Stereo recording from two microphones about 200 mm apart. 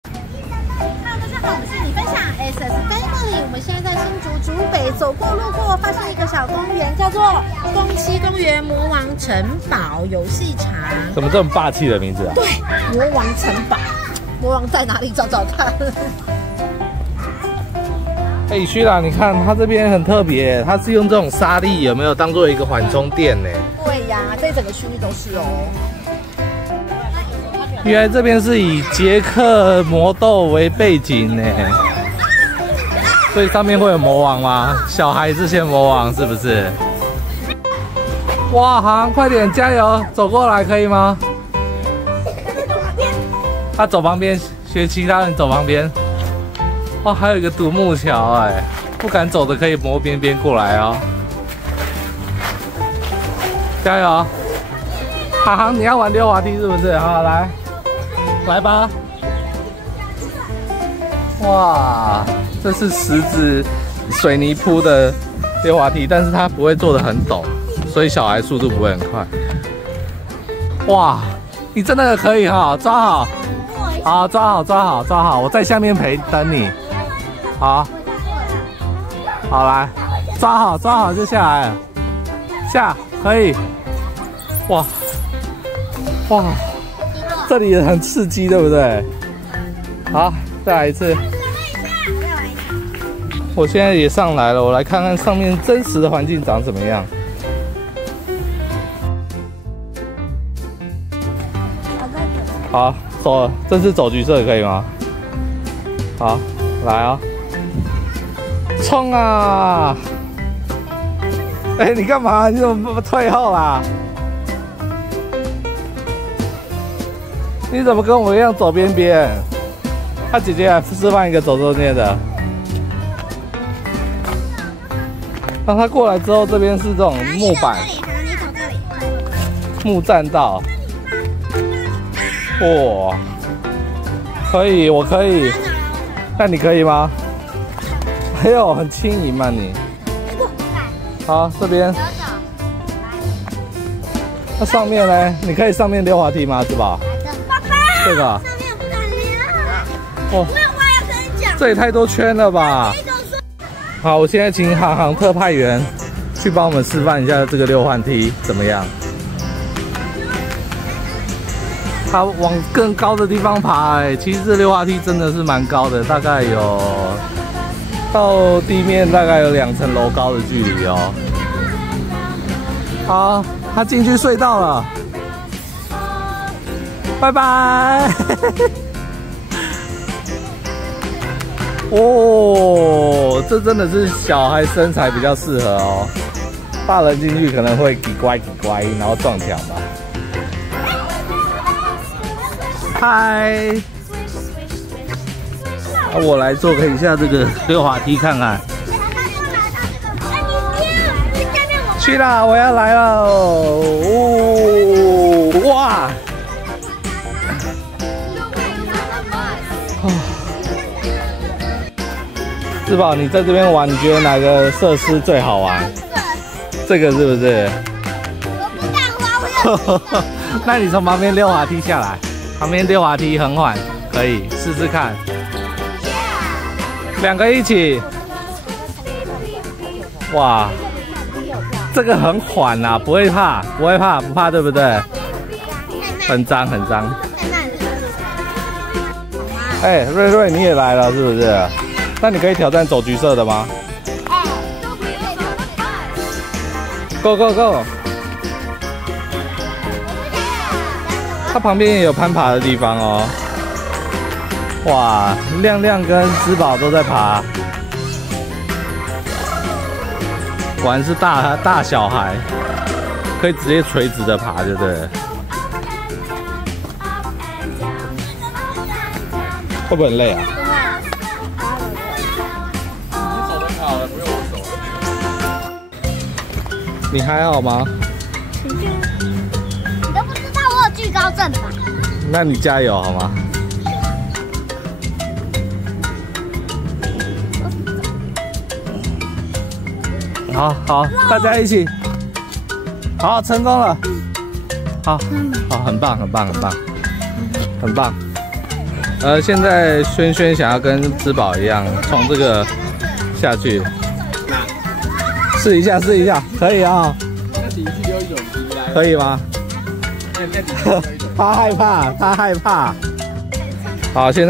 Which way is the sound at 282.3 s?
20° right (ahead or behind).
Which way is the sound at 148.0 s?
15° right (ahead or behind).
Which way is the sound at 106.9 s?
10° right (ahead or behind).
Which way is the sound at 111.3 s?
Centre (ahead or behind).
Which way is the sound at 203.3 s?
Centre (ahead or behind).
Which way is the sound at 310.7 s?
15° right (ahead or behind).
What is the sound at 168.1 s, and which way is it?
Speech, 10° right (ahead or behind).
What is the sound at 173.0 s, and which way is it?
Speech, 20° right (ahead or behind).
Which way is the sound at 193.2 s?
5° right (ahead or behind).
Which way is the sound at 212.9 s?
5° right (ahead or behind).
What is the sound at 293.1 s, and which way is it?
Speech, 15° right (ahead or behind).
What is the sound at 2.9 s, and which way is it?
Children playing, 20° right (ahead or behind).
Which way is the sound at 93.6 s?
Centre (ahead or behind).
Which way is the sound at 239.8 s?
15° right (ahead or behind).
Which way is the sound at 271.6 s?
Centre (ahead or behind).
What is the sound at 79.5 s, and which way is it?
Speech, 10° right (ahead or behind).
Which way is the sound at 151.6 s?
5° right (ahead or behind).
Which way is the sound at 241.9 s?
Centre (ahead or behind).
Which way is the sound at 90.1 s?
10° right (ahead or behind).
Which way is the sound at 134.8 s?
10° right (ahead or behind).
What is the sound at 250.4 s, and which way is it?
Music, centre (ahead or behind).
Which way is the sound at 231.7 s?
10° right (ahead or behind).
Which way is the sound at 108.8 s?
Centre (ahead or behind).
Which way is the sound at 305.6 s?
15° right (ahead or behind).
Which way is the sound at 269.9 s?
40° left (ahead or behind).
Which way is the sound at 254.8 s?
10° right (ahead or behind).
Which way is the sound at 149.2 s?
45° right (ahead or behind).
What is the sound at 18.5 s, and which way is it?
Speech, 5° right (ahead or behind).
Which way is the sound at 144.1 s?
Centre (ahead or behind).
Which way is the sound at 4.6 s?
15° right (ahead or behind).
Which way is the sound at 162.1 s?
15° right (ahead or behind).